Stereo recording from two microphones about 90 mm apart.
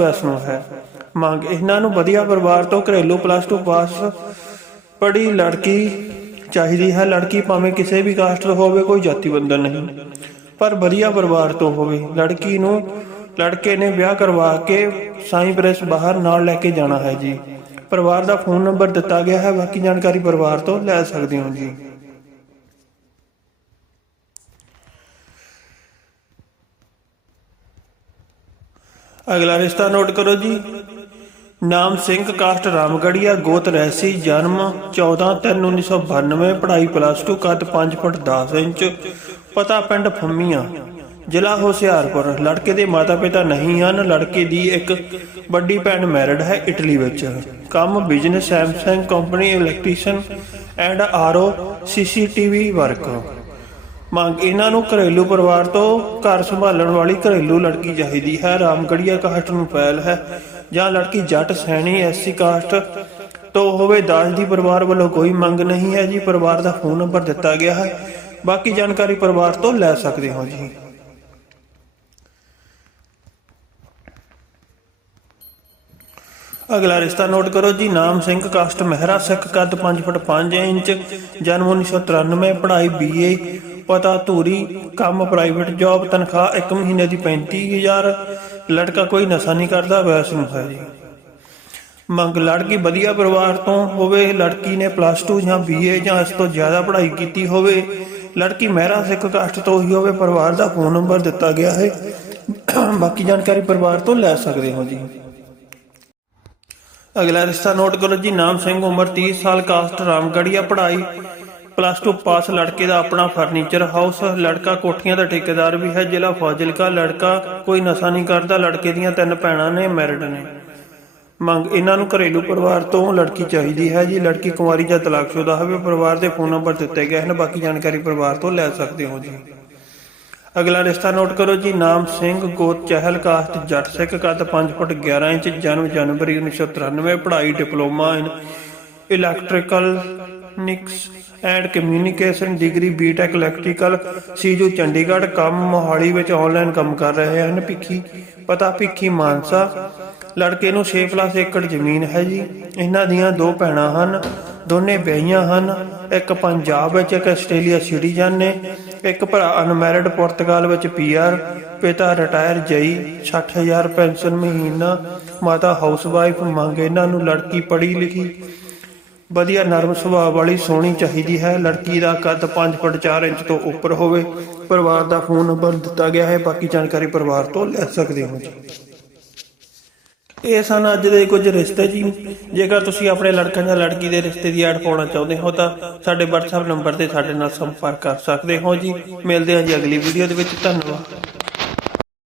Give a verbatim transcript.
ਵੈਸ਼ਨੋ ਹੈ। ਮੰਗ ਇਹਨਾਂ ਨੂੰ ਵਧੀਆ ਪਰਿਵਾਰ ਤੋਂ ਘਰੇਲੂ ਪਲੱਸ ਟੂ ਪਾਸ ਪੜ੍ਹੀ ਲੜਕੀ ਚਾਹੀਦੀ ਹੈ। ਲੜਕੀ ਭਾਵੇਂ ਕਿਸੇ ਵੀ ਕਾਸਟ ਤੋਂ ਹੋਵੇ, ਕੋਈ ਜਾਤੀ ਬੰਧਨ ਨਹੀਂ, ਪਰ ਵਧੀਆ ਪਰਿਵਾਰ ਤੋਂ ਹੋਵੇ। ਲੜਕੀ ਨੂੰ ਲੜਕੇ ਨੇ ਵਿਆਹ ਕਰਵਾ ਕੇ ਸਾਈਂ ਪ੍ਰੈਸ ਬਾਹਰ ਨਾਲ ਲੈ ਕੇ ਜਾਣਾ ਹੈ ਜੀ। ਪਰਿਵਾਰ ਦਾ ਫੋਨ ਨੰਬਰ ਦਿੱਤਾ ਗਿਆ ਹੈ, ਬਾਕੀ ਜਾਣਕਾਰੀ ਪਰਿਵਾਰ ਤੋਂ ਲੈ ਸਕਦੇ ਹੋ ਜੀ। ਅਗਲਾ ਰਿਸ਼ਤਾ ਨੋਟ ਕਰੋ ਜੀ। ਨਾਮ ਸਿੰਘ, ਕਾਸਟ ਰਾਮਗੜੀਆ, ਗੋਤ ਰੈਸੀ, ਜਨਮ ਚੌਦਾਂ ਤਿੰਨ ਉੱਨੀ ਸੌ ਬਾਨਵੇਂ, ਪੜ੍ਹਾਈ ਪਲੱਸ ਟੂ, ਕੱਦ ਪੰਜ ਫੁੱਟ ਦਸ ਇੰਚ, ਪਤਾ ਪਿੰਡ ਫੰਮੀਆਂ, ਜ਼ਿਲ੍ਹਾ ਹੁਸ਼ਿਆਰਪੁਰ। ਲੜਕੇ ਦੇ ਮਾਤਾ ਪਿਤਾ ਨਹੀਂ ਹਨ। ਲੜਕੇ ਦੀ ਇੱਕ ਵੱਡੀ ਭੈਣ ਮੈਰਿਡ ਹੈ ਇਟਲੀ ਵਿੱਚ। ਕੰਮ business Samsung company, electrician and R O C C T V work. ਮੰਗ ਇਹਨਾਂ ਨੂੰ ਘਰੇਲੂ ਪਰਿਵਾਰ ਤੋਂ ਘਰ ਸੰਭਾਲਣ ਵਾਲੀ ਘਰੇਲੂ ਲੜਕੀ ਚਾਹੀਦੀ ਹੈ। ਰਾਮਗੜੀਆ ਕਾਸਟ ਨੂੰ ਪਹਿਲ ਹੈ ਜਾਂ ਲੜਕੀ ਜੱਟ ਸੈਣੀ ਐਸ ਸੀ ਕਾਸਟ ਤੋਂ ਹੋਵੇ। ਦਾਜ ਦੀ ਪਰਿਵਾਰ ਵੱਲੋਂ ਕੋਈ ਮੰਗ ਨਹੀਂ ਹੈ ਜੀ। ਪਰਿਵਾਰ ਦਾ ਫੋਨ ਨੰਬਰ ਦਿੱਤਾ ਗਿਆ ਹੈ, ਬਾਕੀ ਜਾਣਕਾਰੀ ਪਰਿਵਾਰ ਤੋਂ ਲੈ ਸਕਦੇ ਹੋ ਜੀ। ਅਗਲਾ ਰਿਸ਼ਤਾ ਨੋਟ ਕਰੋ ਜੀ। ਨਾਮ ਸਿੰਘ, ਕਾਸਟ ਮਹਿਰਾ, ਸਿੱਖ, ਕੱਦ ਪੰਜ ਫੁੱਟ ਪੰਜ ਇੰਚ, ਜਨਮ ਉੱਨੀ ਸੌ ਤਰਾਨਵੇਂ, ਪੜ੍ਹਾਈ ਬੀ ਏ, ਪਤਾ ਧੂਰੀ, ਕੰਮ ਪ੍ਰਾਈਵੇਟ ਜੌਬ, ਤਨਖਾਹ ਇੱਕ ਮਹੀਨੇ ਦੀ ਪੈਂਤੀ ਹਜ਼ਾਰ। ਲੜਕਾ ਕੋਈ ਨਸ਼ਾ ਨਹੀਂ ਕਰਦਾ, ਵੈਸ਼ਨੋ ਹੈ ਜੀ। ਮੰਗ ਲੜਕੀ ਵਧੀਆ ਪਰਿਵਾਰ ਤੋਂ ਹੋਵੇ। ਲੜਕੀ ਨੇ ਪਲੱਸ ਟੂ ਜਾਂ ਬੀ ਏ ਜਾਂ ਇਸ ਤੋਂ ਜ਼ਿਆਦਾ ਪੜ੍ਹਾਈ ਕੀਤੀ ਹੋਵੇ। ਲੜਕੀ ਮਹਿਰਾ ਸਿੱਖ ਕਾਸਟ ਤੋਂ ਹੀ ਹੋਵੇ। ਪਰਿਵਾਰ ਦਾ ਫੋਨ ਨੰਬਰ ਦਿੱਤਾ ਗਿਆ ਹੈ, ਬਾਕੀ ਜਾਣਕਾਰੀ ਪਰਿਵਾਰ ਤੋਂ ਲੈ ਸਕਦੇ ਹੋ ਜੀ। ਅਗਲਾ ਰਿਸ਼ਤਾ ਨੋਟ ਕਰੋ ਜੀ। ਨਾਮ ਸਿੰਘ, ਉਮਰ ਤੀਹ ਸਾਲ, ਕਾਸਟ ਰਾਮਗੜੀਆ, ਪੜ੍ਹਾਈ ਪਲੱਸ ਟੂ ਪਾਸ। ਲੜਕੇ ਦਾ ਆਪਣਾ ਫਰਨੀਚਰ ਹਾਊਸ। ਲੜਕਾ ਕੋਠੀਆਂ ਦਾ ਠੇਕੇਦਾਰ ਵੀ ਹੈ, ਜ਼ਿਲ੍ਹਾ ਫਾਜ਼ਿਲਕਾ। ਲੜਕਾ ਕੋਈ ਨਸ਼ਾ ਨਹੀਂ ਕਰਦਾ। ਲੜਕੇ ਦੀਆਂ ਤਿੰਨ ਭੈਣਾਂ ਨੇ, ਮੈਰਿਡ ਨੇ। ਮੰਗ ਇਹਨਾਂ ਨੂੰ ਘਰੇਲੂ ਪਰਿਵਾਰ ਤੋਂ ਲੜਕੀ ਚਾਹੀਦੀ ਹੈ ਜੀ। ਲੜਕੀ ਕੁਮਾਰੀ ਜਾਂ ਤਲਾਕਸ਼ੁਦਾ ਹੋਵੇ। ਪਰਿਵਾਰ ਦੇ ਫੋਨ ਨੰਬਰ ਦਿੱਤੇ ਗਏ ਹਨ, ਬਾਕੀ ਜਾਣਕਾਰੀ ਪਰਿਵਾਰ ਤੋਂ ਲੈ ਸਕਦੇ ਹੋ ਜੀ। ਅਗਲਾ ਰਿਸ਼ਤਾ ਨੋਟ ਕਰੋ ਜੀ। ਨਾਮ ਸਿੰਘ, ਗੋਤ ਚਹਿਲ, ਕਾਸਟ ਜੱਟ ਸਿੱਖ, ਕੱਦ ਪੰਜ ਫੁੱਟ ਗਿਆਰਾਂ ਇੰਚ, ਜਨਮ ਜਨਵਰੀ ਉੱਨੀ ਸੌ ਤਰਾਨਵੇਂ, ਪੜ੍ਹਾਈ diploma in ਇਲੈਕਟ੍ਰੀਕਲਨਿਕਸ and communication, degree B tech electrical, ਸੀਜੂ Chandigarh. ਕੰਮ ਮੋਹਾਲੀ ਵਿੱਚ ਆਨਲਾਈਨ ਕੰਮ ਕਰ ਰਹੇ ਹਨ। ਭਿੱਖੀ, ਪਤਾ ਭਿੱਖੀ ਮਾਨਸਾ। ਲੜਕੇ ਨੂੰ ਛੇ ਪਲੱਸ ਏਕੜ ਜ਼ਮੀਨ ਹੈ ਜੀ। ਇਹਨਾਂ ਦੀਆਂ ਦੋ ਭੈਣਾਂ ਹਨ, ਦੋਨੇ ਵਿਆਹੀਆਂ ਹਨ। ਇੱਕ ਪੰਜਾਬ ਵਿੱਚ, ਇੱਕ ਆਸਟ੍ਰੇਲੀਆ ਸਿਟੀਜ਼ਨ ਨੇ। ਇੱਕ ਭਰਾ ਅਨਮੈਰਿਡ, ਪੁਰਤਗਾਲ ਵਿੱਚ ਪੀ ਆਰ। ਪਿਤਾ ਰਿਟਾਇਰ ਜਈ, ਸੱਠ ਹਜ਼ਾਰ ਪੈਨਸ਼ਨ ਮਹੀਨਾ। ਮਾਤਾ ਹਾਊਸ ਵਾਈਫ। ਮੰਗ ਇਹਨਾਂ ਨੂੰ ਲੜਕੀ ਪੜ੍ਹੀ ਲਿਖੀ, ਵਧੀਆ ਨਰਮ ਸੁਭਾਅ ਵਾਲੀ, ਸੋਹਣੀ ਚਾਹੀਦੀ ਹੈ। ਲੜਕੀ ਦਾ ਕੱਦ ਪੰਜ ਫੁੱਟ ਚਾਰ ਇੰਚ ਤੋਂ ਉੱਪਰ ਹੋਵੇ। ਪਰਿਵਾਰ ਦਾ ਫੋਨ ਨੰਬਰ ਦਿੱਤਾ ਗਿਆ ਹੈ, ਬਾਕੀ ਜਾਣਕਾਰੀ ਪਰਿਵਾਰ ਤੋਂ ਲੈ ਸਕਦੇ ਹੋ ਜੀ। ਇਹ ਸਨ ਅੱਜ ਦੇ ਕੁਝ ਰਿਸ਼ਤੇ ਜੀ। ਜੇਕਰ ਤੁਸੀਂ ਆਪਣੇ ਲੜਕਾ ਜਾਂ ਲੜਕੀ ਦੇ ਰਿਸ਼ਤੇ ਦੀ ਐਡ ਪਾਉਣਾ ਚਾਹੁੰਦੇ ਹੋ ਤਾਂ ਸਾਡੇ ਵਟਸਐਪ ਨੰਬਰ ਤੇ ਸਾਡੇ ਨਾਲ ਸੰਪਰਕ ਕਰ ਸਕਦੇ ਹੋ ਜੀ। ਮਿਲਦੇ ਹਾਂ ਜੀ ਅਗਲੀ ਵੀਡੀਓ ਦੇ ਵਿੱਚ। ਧੰਨਵਾਦ।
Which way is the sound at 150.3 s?
30° right (ahead or behind).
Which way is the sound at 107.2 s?
40° right (ahead or behind).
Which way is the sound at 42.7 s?
25° right (ahead or behind).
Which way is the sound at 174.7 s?
55° right (ahead or behind).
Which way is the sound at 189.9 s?
10° right (ahead or behind).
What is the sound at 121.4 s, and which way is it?
A man's voice, 30° right (ahead or behind).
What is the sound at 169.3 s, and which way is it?
A man's voice, 30° right (ahead or behind).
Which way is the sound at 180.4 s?
40° right (ahead or behind).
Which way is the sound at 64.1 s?
30° right (ahead or behind).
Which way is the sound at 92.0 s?
35° right (ahead or behind).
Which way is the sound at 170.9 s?
30° right (ahead or behind).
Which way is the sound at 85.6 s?
30° right (ahead or behind).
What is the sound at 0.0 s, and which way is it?
A man's voice, 30° right (ahead or behind).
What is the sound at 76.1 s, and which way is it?
A man's voice, 30° right (ahead or behind).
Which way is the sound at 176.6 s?
35° right (ahead or behind).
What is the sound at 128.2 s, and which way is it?
A man's voice, 35° right (ahead or behind).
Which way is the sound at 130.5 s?
30° right (ahead or behind).